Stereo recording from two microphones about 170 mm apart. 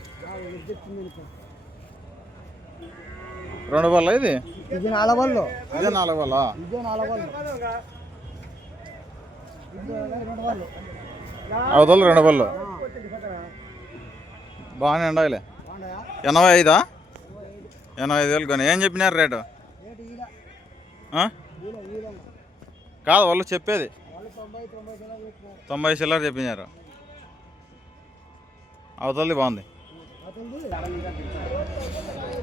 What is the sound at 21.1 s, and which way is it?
Speech, 5° right (ahead or behind).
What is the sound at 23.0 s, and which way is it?
Speech, 10° right (ahead or behind).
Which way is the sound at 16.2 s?
Centre (ahead or behind).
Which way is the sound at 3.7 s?
5° right (ahead or behind).